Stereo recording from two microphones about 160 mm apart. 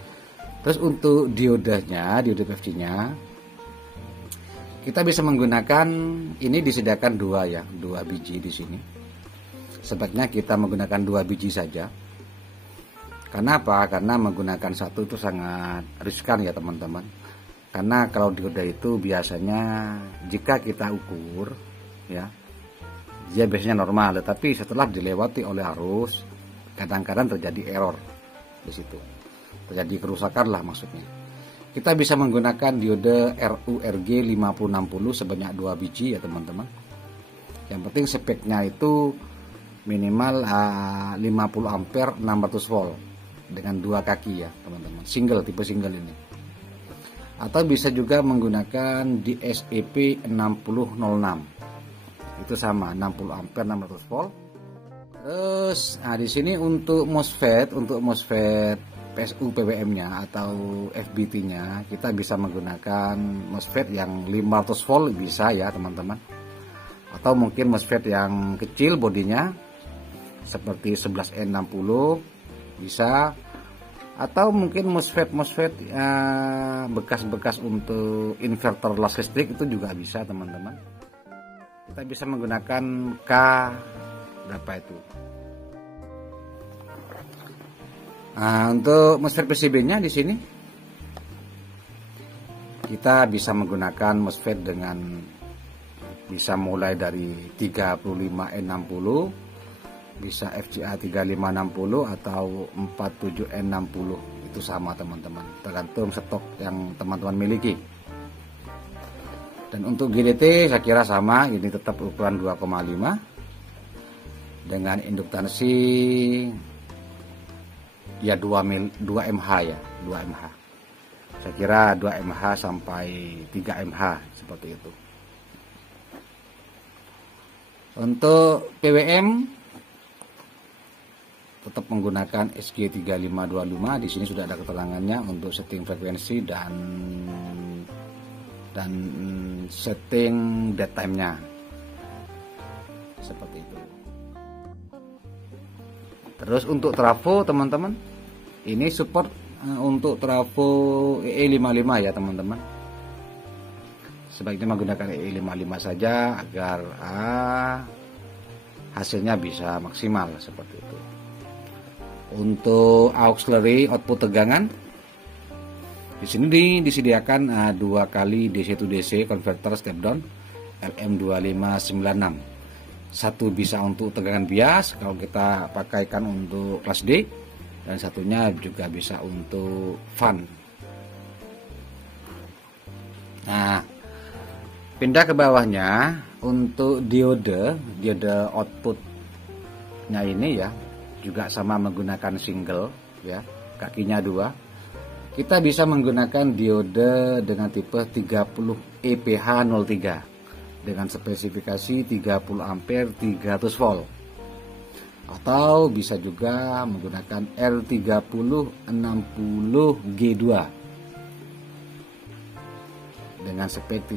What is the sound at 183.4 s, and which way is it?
Speech, 35° right (ahead or behind).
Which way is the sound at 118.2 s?
25° right (ahead or behind).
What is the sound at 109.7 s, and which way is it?
A man's voice, 25° right (ahead or behind).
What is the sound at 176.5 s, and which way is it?
Speech, 50° right (ahead or behind).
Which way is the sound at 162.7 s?
60° right (ahead or behind).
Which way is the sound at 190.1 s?
10° right (ahead or behind).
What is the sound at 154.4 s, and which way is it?
A man's voice, 5° right (ahead or behind).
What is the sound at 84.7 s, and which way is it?
Speech, centre (ahead or behind).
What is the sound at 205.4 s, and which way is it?
Speech, 25° right (ahead or behind).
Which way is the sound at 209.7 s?
45° right (ahead or behind).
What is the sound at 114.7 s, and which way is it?
A man's voice, 25° right (ahead or behind).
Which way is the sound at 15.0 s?
10° right (ahead or behind).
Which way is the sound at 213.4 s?
20° right (ahead or behind).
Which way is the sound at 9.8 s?
25° right (ahead or behind).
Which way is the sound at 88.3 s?
20° right (ahead or behind).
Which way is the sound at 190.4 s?
15° right (ahead or behind).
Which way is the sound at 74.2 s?
15° right (ahead or behind).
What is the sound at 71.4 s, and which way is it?
A man's voice, 20° right (ahead or behind).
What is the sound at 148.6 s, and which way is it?
Speech, 15° right (ahead or behind).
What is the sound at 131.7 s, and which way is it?
Speech, 30° right (ahead or behind).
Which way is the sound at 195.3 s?
30° right (ahead or behind).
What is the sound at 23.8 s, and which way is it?
A man's voice, 10° right (ahead or behind).